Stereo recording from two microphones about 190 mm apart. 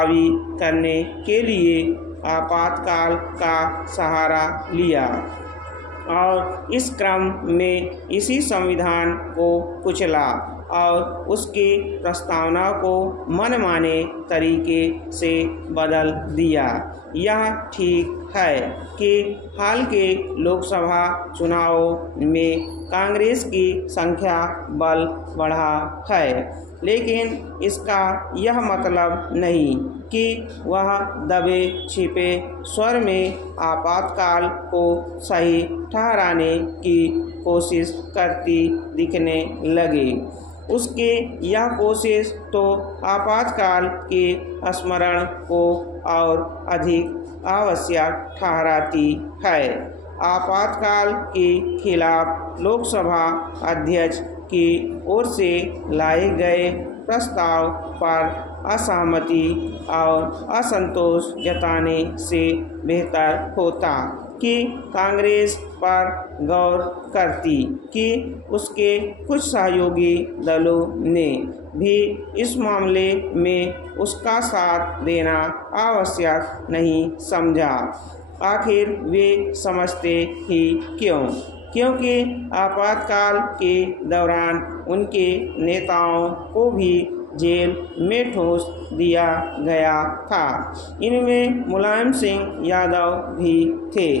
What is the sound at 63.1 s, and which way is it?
Speech, 40° left (ahead or behind).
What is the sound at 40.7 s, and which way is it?
A woman's voice, 45° left (ahead or behind).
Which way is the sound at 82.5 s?
45° left (ahead or behind).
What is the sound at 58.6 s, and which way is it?
Speech, 45° left (ahead or behind).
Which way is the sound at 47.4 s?
40° left (ahead or behind).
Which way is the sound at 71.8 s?
45° left (ahead or behind).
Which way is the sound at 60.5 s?
45° left (ahead or behind).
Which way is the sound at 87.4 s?
45° left (ahead or behind).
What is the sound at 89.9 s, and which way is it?
Speech, 45° left (ahead or behind).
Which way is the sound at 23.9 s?
35° left (ahead or behind).